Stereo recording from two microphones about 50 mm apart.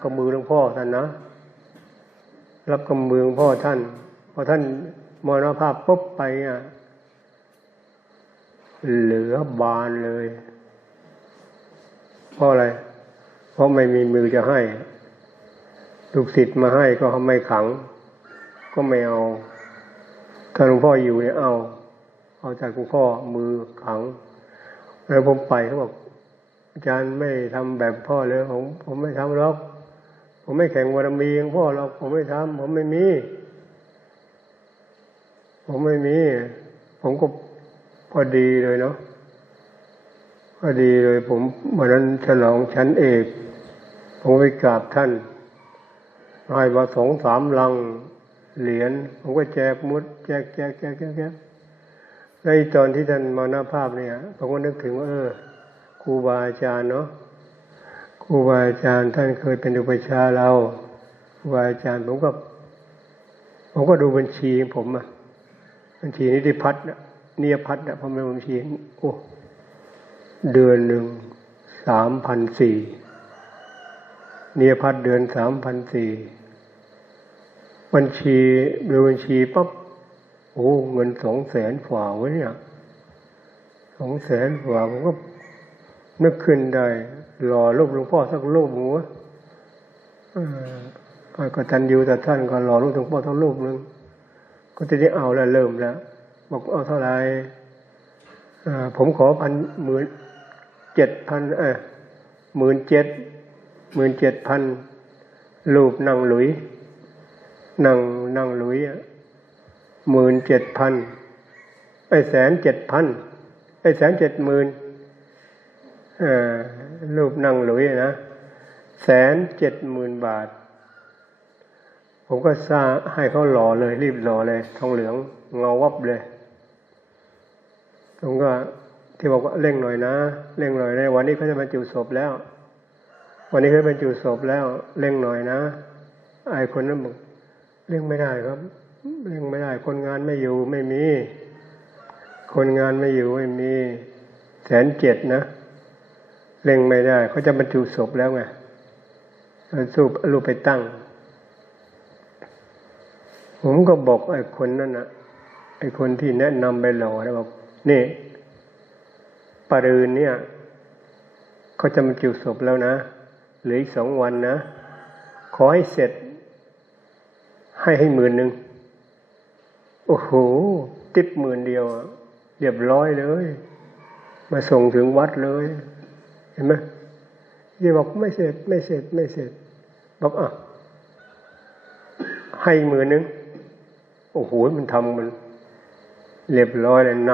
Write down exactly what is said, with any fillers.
กับมือหลวงพ่อท่านนะรับกับมือหลวงพ่อท่านพอท่านมรณภาพปุ๊บไปอ่ะเหลือบานเลยเพราะอะไรเพราะไม่มีมือจะให้ลูกศิษย์มาให้ก็ไม่ขังก็ไม่เอาถ้าหลวงพ่ออยู่เนี่ยเอาเอาจากหลวงพ่อมือขังแล้วผมไปเขาบอกอาจารย์ไม่ทำแบบพ่อเลยผมผมไม่ทำหรอกผมไม่แข่งบารมีอย่างพ่อหรอกผมไม่ทำผมไม่มีผมไม่มีผมก็พอดีเลยเนาะพอดีเลยผมวันนั้นฉลองชั้นเอกผมไปกราบท่านให้มาสองสามลังเหรียญผมก็แจกมุดแจกแจกแจกแจกแจกในตอนที่ท่านมรณภาพเนี่ยผมก็นึกถึงว่าเออครูบาอาจารย์เนาะครูบาอาจารย์ท่านเคยเป็นอุปัชฌาย์เราครูบาอาจารย์ผมก็ผมก็ดูบัญชีของผมอะบัญชีนิติพัฒน์เนียพัฒน์อะผมเป็นบัญชีโอ้เดือนหนึ่งสามพันสี่เนียพัฒน์เดือนสามพันสี่บัญชีดูบัญชีปั๊บโอ้เงินสองแสนกว่าวะเนี่ยสองแสนกว่าผมก็นึกขึ้นได้หล่อรูปหลวงพ่อสักรูปหัวก็ทันอยู่แต่ท่านก็หล่อรูปหลวงพ่อสักรูปนึงก็จะได้เอาแล้วเริ่มแล้วบอกเอาเท่าไหร่ผมขอพันหมื่นเจ็ดพันเออหมื่นเจ็ดหมื่นเจ็ดพันรูปนั่งหลุยนั่งนั่งหลุยอ่ะหมื่นเจ็ดพันไอ้แสนเจ็ดพันไอ้แสนเจ็ดหมื่นอ่ารูปนั่งหลุยนะแสนเจ็ดหมื่นบาทผมก็สร้างให้เขาหล่อเลยรีบหล่อเลยทองเหลืองเงาวับเลยผมก็ที่บอกว่าเร่งหน่อยนะเร่งหน่อยในวันนี้เขาจะบรรจุศพแล้ววันนี้เขาบรรจุศพแล้วเร่งหน่อยนะไอ้คนนั้นบอกเร่งไม่ได้ครับเร่งไม่ได้คนงานไม่อยู่ไม่มีคนงานไม่อยู่ไม่มีแสนเจ็ดนะเร่งไม่ได้เขาจะบรรจุศพแล้วไงสูบรูปไปตั้งผมก็บอกไอ้คนนั่นนะไอ้คนที่แนะนำไปหล่อแล้วบอกนี่ปรืนเนี่ยเขาจะบรรจุศพแล้วนะเหลืออีกสองวันนะขอให้เสร็จให้ให้หมื่นหนึ่งโอ้โหติดหมื่นเดียวเรียบร้อยเลยมาส่งถึงวัดเลยเห็นไหมยี่บอกไม่เสร็จไม่เสร็จไม่เสร็จบอกอ่ะให้หมื่นหนึ่งโอ้โหมันทำมันเรียบร้อยเลยนะ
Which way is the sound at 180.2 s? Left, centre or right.
Right.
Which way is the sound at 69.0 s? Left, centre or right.
Centre.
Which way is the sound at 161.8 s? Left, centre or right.
Right.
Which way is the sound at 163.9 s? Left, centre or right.
Right.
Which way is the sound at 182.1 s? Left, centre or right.
Right.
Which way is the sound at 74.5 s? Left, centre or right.
Right.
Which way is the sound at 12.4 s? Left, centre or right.
Right.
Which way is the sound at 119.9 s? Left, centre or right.
Right.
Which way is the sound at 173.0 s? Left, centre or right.
Right.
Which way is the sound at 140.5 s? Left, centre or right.
Right.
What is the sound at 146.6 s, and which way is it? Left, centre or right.
A man's voice, right.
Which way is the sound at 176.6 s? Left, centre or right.
Right.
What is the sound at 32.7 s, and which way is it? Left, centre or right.
A man's voice, right.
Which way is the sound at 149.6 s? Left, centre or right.
Right.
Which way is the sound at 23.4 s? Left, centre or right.
Right.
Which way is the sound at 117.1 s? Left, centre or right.
Right.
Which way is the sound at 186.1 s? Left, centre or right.
Right.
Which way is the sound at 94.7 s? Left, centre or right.
Right.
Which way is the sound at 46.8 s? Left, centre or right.
Right.